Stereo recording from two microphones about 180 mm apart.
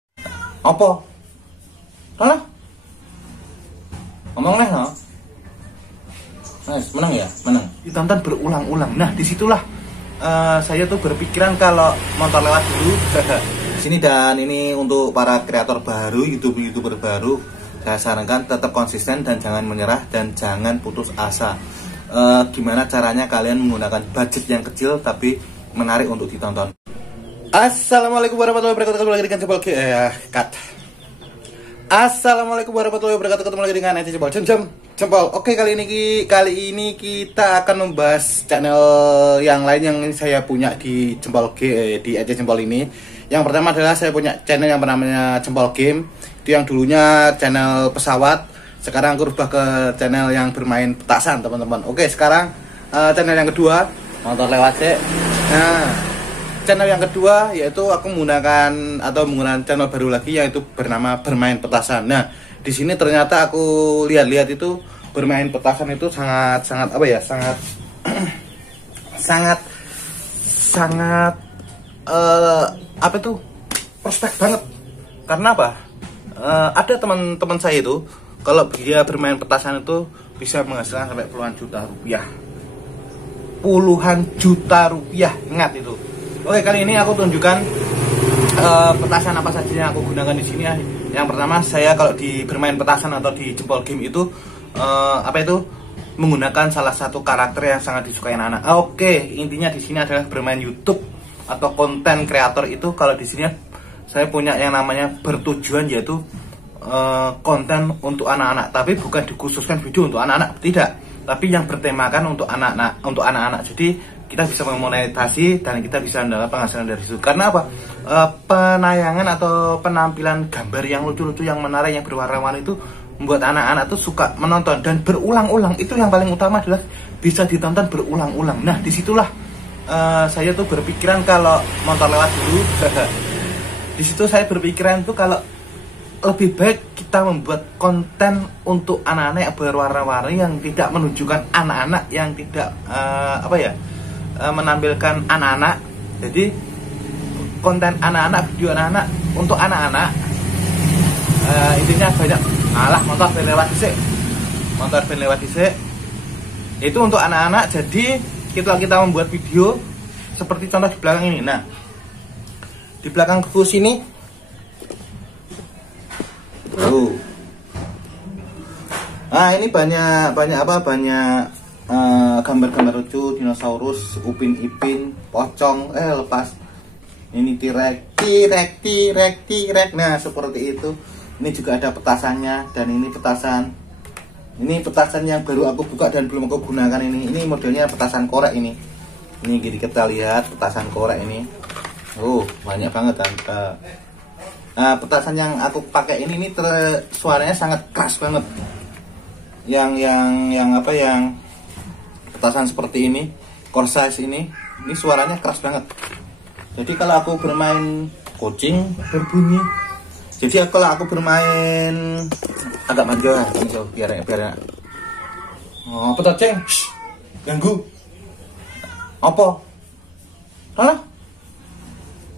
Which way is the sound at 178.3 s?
25° left (ahead or behind).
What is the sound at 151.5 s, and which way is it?
Speech, 5° left (ahead or behind).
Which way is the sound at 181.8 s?
20° left (ahead or behind).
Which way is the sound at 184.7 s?
25° left (ahead or behind).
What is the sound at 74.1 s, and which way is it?
Speech, 5° left (ahead or behind).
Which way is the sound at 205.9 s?
10° left (ahead or behind).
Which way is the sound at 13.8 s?
20° left (ahead or behind).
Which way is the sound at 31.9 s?
Centre (ahead or behind).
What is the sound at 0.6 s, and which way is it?
Speech, 30° left (ahead or behind).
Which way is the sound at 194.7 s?
25° left (ahead or behind).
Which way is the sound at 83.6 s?
10° left (ahead or behind).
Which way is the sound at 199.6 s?
35° left (ahead or behind).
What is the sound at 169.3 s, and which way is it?
Speech, 20° left (ahead or behind).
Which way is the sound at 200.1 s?
30° left (ahead or behind).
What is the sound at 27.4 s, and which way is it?
A man's voice, centre (ahead or behind).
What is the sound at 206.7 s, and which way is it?
Speech, 30° left (ahead or behind).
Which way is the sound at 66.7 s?
10° left (ahead or behind).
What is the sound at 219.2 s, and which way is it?
Speech, 30° left (ahead or behind).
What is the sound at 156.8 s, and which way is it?
Speech, 10° left (ahead or behind).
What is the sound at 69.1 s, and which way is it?
Speech, 15° left (ahead or behind).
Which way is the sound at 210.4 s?
25° left (ahead or behind).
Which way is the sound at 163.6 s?
35° left (ahead or behind).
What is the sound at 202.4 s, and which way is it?
Speech, 25° left (ahead or behind).